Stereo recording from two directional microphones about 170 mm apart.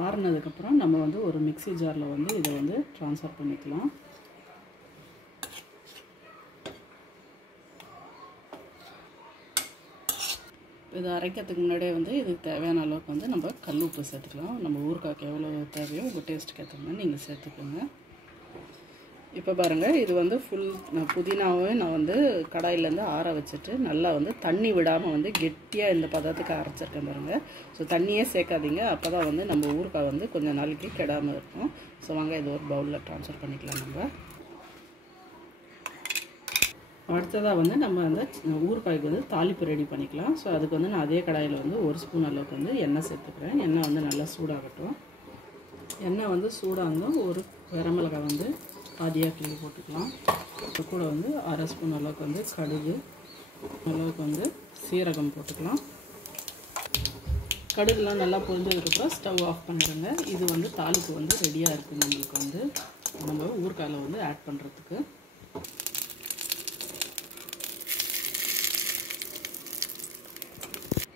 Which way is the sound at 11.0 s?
55° right (ahead or behind).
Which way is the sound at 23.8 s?
55° right (ahead or behind).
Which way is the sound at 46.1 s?
45° left (ahead or behind).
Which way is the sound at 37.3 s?
40° left (ahead or behind).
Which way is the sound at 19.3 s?
60° right (ahead or behind).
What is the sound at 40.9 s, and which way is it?
Speech, 45° left (ahead or behind).